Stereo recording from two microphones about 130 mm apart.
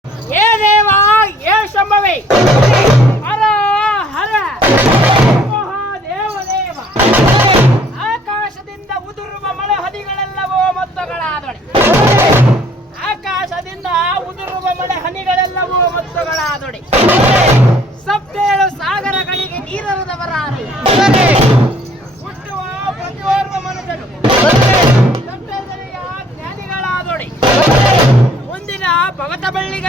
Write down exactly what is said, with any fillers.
ஏ தேவா ஏ சம்பவே ஹர ಹರ ದೇವದೇವ ಆಕಾಶದಿಂದ ಉದುರುವ ಮಳೆ ಹನಿಗಳೆಲ್ಲವೋ ಮೊತ್ತಗಳಾದೊಡೆ ಆಕಾಶದಿಂದ ಉದುರುವ ಮಳೆ ಹನಿಗಳೆಲ್ಲವೋ ಮೊತ್ತಗಳಾದೊಡೆ ಸಪ್ತೇಳು ಸಾಗರಗಳಿಗೆ ನೀರರದವರಾರು ಹುಟ್ಟುವ ಪ್ರತಿಯೊಬ್ಬ ಮನುಷ್ಯನು ಜ್ಞಾನಿಗಳಾದೊಡೆ ಮುಂದಿನ ಭಗತ ಬಳ್ಳಿಗೆ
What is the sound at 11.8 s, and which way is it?
Music, 15° right (ahead or behind).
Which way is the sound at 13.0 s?
Centre (ahead or behind).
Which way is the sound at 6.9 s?
15° right (ahead or behind).